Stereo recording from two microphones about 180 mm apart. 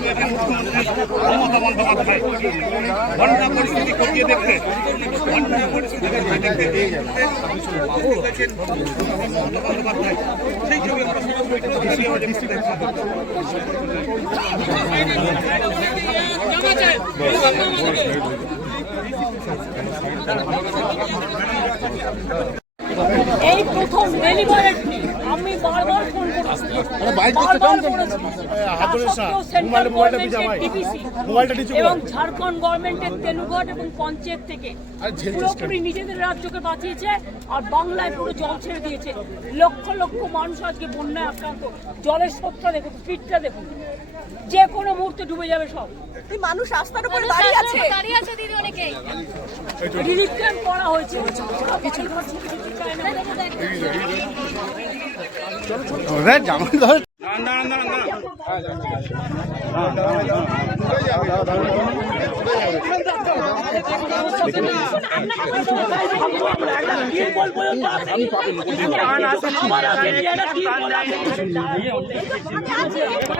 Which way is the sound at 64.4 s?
10° left (ahead or behind).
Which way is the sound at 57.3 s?
65° left (ahead or behind).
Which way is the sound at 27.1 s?
25° right (ahead or behind).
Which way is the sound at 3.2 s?
55° left (ahead or behind).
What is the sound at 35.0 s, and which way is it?
Speech, 5° left (ahead or behind).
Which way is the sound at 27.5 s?
10° right (ahead or behind).